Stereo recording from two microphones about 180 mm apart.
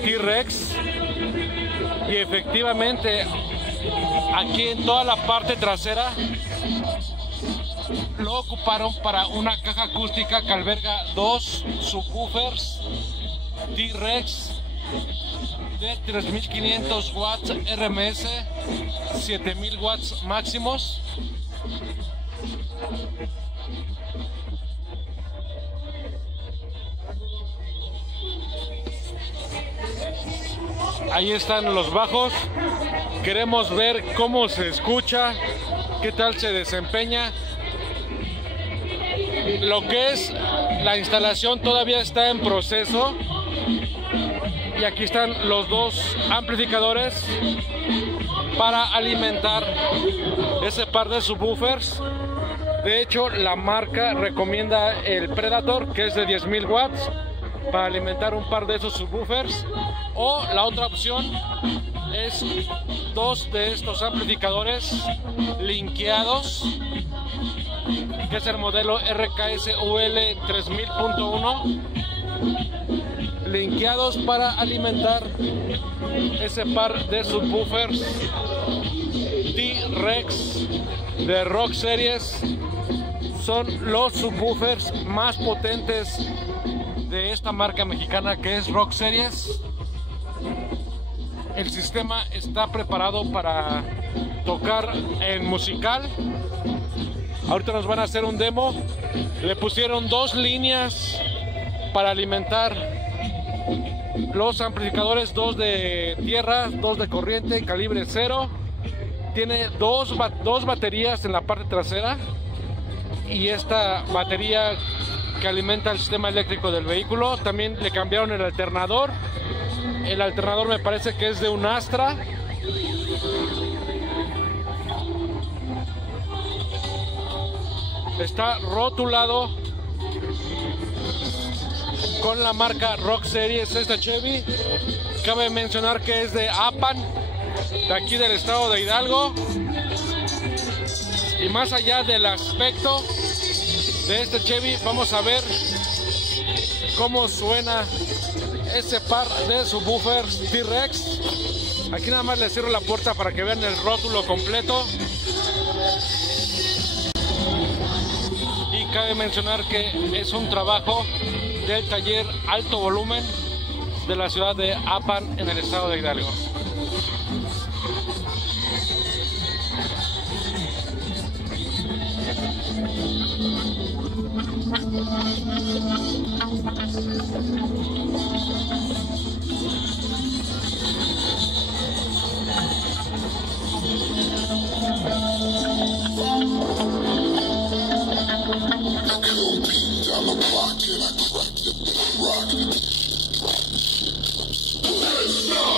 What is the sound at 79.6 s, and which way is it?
Music, 5° left (ahead or behind).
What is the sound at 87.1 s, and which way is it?
Speech, 10° left (ahead or behind).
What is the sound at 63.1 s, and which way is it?
Speech, 10° left (ahead or behind).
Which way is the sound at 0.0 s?
10° left (ahead or behind).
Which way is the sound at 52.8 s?
10° left (ahead or behind).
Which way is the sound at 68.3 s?
5° left (ahead or behind).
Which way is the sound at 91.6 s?
15° left (ahead or behind).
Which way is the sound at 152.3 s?
10° left (ahead or behind).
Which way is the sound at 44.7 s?
10° left (ahead or behind).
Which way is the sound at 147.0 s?
15° left (ahead or behind).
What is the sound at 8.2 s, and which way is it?
Speech, 5° right (ahead or behind).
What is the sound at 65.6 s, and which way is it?
Speech, centre (ahead or behind).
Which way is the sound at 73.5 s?
15° left (ahead or behind).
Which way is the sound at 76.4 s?
10° left (ahead or behind).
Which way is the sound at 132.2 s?
15° left (ahead or behind).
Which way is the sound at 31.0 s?
10° right (ahead or behind).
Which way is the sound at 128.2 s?
10° left (ahead or behind).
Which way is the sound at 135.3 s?
Centre (ahead or behind).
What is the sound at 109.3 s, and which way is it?
A man's voice, 15° left (ahead or behind).